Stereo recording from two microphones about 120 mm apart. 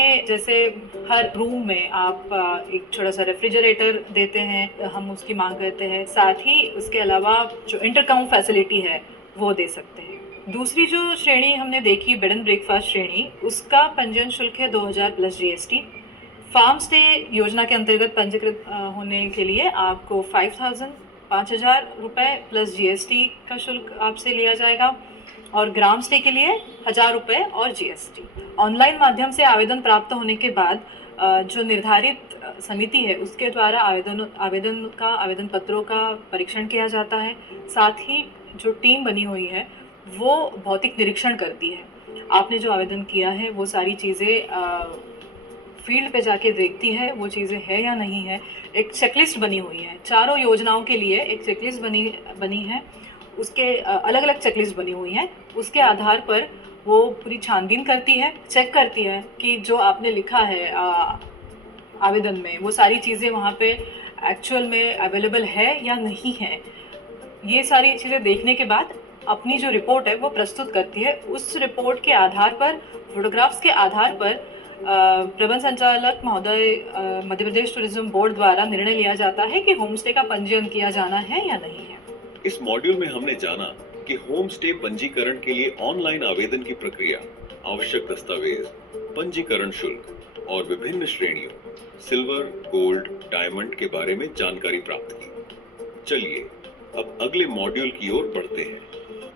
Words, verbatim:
जैसे हर रूम में आप एक छोटा सा रेफ्रिजरेटर देते हैं, हम उसकी मांग करते हैं। साथ ही उसके अलावा जो इंटरकम फैसिलिटी है वो दे सकते हैं। दूसरी जो श्रेणी हमने देखी बेड एंड ब्रेकफास्ट श्रेणी, उसका पंजीयन शुल्क है दो हज़ार प्लस जीएसटी। फार्म स्टे योजना के अंतर्गत पंजीकृत होने के लिए आपको फाइव थाउजेंड पाँच हज़ार रुपये प्लस जीएसटी का शुल्क आपसे लिया जाएगा और ग्राम स्टे के लिए हज़ार रुपये और जीएसटी। ऑनलाइन माध्यम से आवेदन प्राप्त होने के बाद जो निर्धारित समिति है उसके द्वारा आवेदन आवेदन का आवेदन पत्रों का परीक्षण किया जाता है। साथ ही जो टीम बनी हुई है वो भौतिक निरीक्षण करती है। आपने जो आवेदन किया है वो सारी चीज़ें फील्ड पे जाके देखती है, वो चीज़ें है या नहीं है। एक चेकलिस्ट बनी हुई है, चारों योजनाओं के लिए एक चेकलिस्ट बनी बनी है, उसके अलग अलग चेकलिस्ट बनी हुई हैं। उसके आधार पर वो पूरी छानबीन करती है, चेक करती है कि जो आपने लिखा है आवेदन में वो सारी चीज़ें वहाँ पे एक्चुअल में अवेलेबल है या नहीं है। ये सारी चीज़ें देखने के बाद अपनी जो रिपोर्ट है वो प्रस्तुत करती है। उस रिपोर्ट के आधार पर, फोटोग्राफ्स के आधार पर प्रबंध संचालक महोदय मध्य प्रदेश टूरिज्म बोर्ड द्वारा निर्णय लिया जाता है कि होम स्टे का पंजीयन किया जाना है या नहीं है। इस मॉड्यूल में हमने जाना कि होम स्टे पंजीकरण के लिए ऑनलाइन आवेदन की प्रक्रिया, आवश्यक दस्तावेज, पंजीकरण शुल्क और विभिन्न श्रेणियों सिल्वर, गोल्ड, डायमंड के बारे में जानकारी प्राप्त की। चलिए अब अगले मॉड्यूल की ओर बढ़ते हैं।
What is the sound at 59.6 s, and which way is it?
A woman's voice, 35° left (ahead or behind).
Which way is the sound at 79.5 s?
35° left (ahead or behind).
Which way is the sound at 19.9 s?
35° left (ahead or behind).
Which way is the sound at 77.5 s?
35° left (ahead or behind).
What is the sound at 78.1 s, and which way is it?
A woman's voice, 45° left (ahead or behind).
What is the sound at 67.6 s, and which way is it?
A woman's voice, 35° left (ahead or behind).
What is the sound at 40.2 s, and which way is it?
A woman's voice, 35° left (ahead or behind).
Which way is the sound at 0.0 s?
35° left (ahead or behind).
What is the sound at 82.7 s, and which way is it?
Speech, 35° left (ahead or behind).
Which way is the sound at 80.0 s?
45° left (ahead or behind).